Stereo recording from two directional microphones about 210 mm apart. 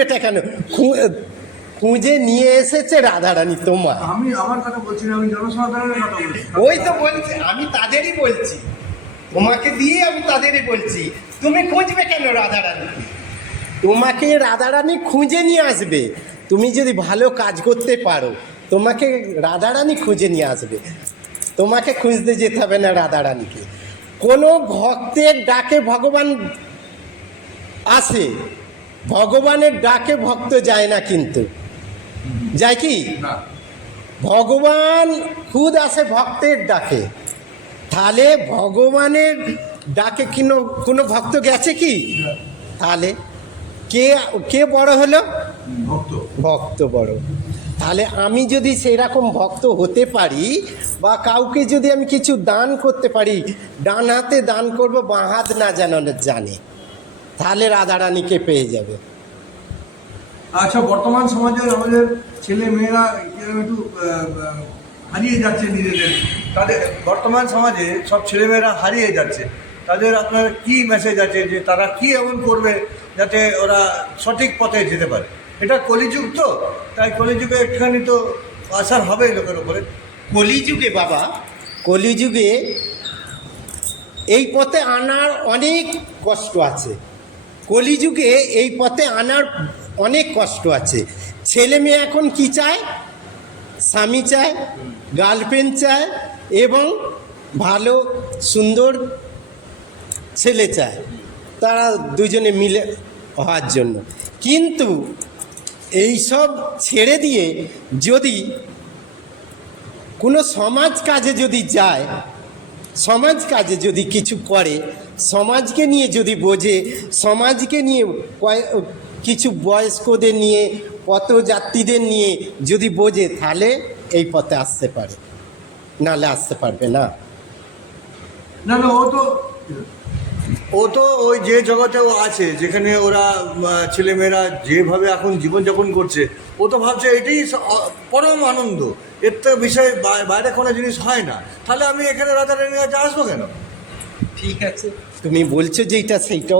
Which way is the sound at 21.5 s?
55° right (ahead or behind).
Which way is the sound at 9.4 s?
20° left (ahead or behind).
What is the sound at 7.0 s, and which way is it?
A man's voice, 20° left (ahead or behind).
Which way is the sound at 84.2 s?
55° right (ahead or behind).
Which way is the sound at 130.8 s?
65° right (ahead or behind).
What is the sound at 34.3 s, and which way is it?
A man's voice, 65° right (ahead or behind).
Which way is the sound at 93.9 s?
55° right (ahead or behind).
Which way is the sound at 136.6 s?
60° right (ahead or behind).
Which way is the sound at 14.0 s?
50° right (ahead or behind).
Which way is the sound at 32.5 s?
65° right (ahead or behind).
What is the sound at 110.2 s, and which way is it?
A man's voice, 55° right (ahead or behind).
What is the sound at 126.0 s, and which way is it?
A man's voice, 55° right (ahead or behind).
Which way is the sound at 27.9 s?
65° right (ahead or behind).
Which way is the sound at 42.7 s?
60° right (ahead or behind).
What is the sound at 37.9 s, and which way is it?
A man's voice, 60° right (ahead or behind).